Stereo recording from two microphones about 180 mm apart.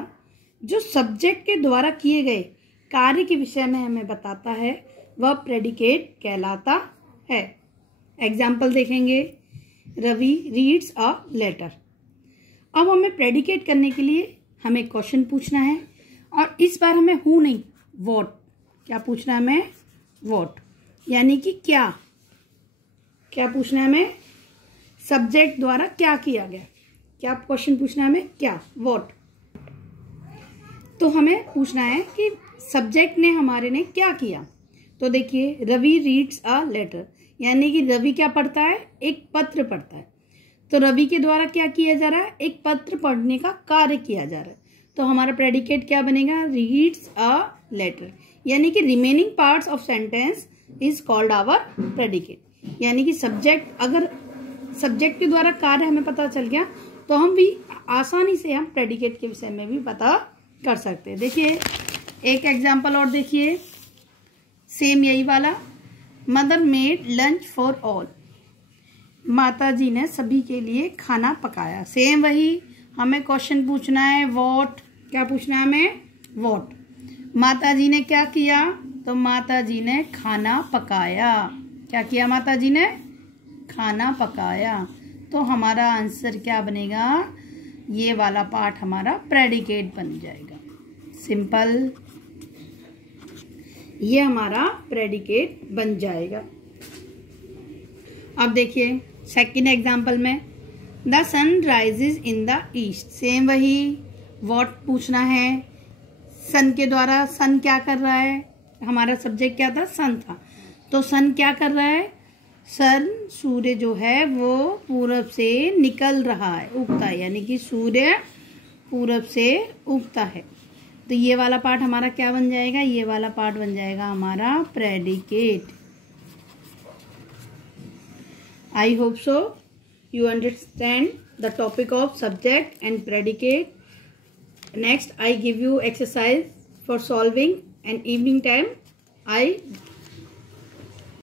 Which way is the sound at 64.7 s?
45° left (ahead or behind).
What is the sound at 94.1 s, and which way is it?
A woman's voice, 45° left (ahead or behind).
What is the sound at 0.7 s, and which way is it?
A woman's voice, 40° left (ahead or behind).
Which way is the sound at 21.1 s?
45° left (ahead or behind).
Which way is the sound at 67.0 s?
40° left (ahead or behind).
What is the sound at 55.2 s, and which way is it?
Speech, 35° left (ahead or behind).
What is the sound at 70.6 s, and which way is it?
A woman's voice, 35° left (ahead or behind).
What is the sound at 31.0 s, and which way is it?
A woman's voice, 45° left (ahead or behind).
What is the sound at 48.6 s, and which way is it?
Speech, 40° left (ahead or behind).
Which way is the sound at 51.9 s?
40° left (ahead or behind).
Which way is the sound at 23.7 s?
40° left (ahead or behind).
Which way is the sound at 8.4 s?
40° left (ahead or behind).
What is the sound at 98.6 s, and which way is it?
A woman's voice, 45° left (ahead or behind).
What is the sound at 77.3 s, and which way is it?
A woman's voice, 45° left (ahead or behind).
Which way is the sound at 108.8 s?
45° left (ahead or behind).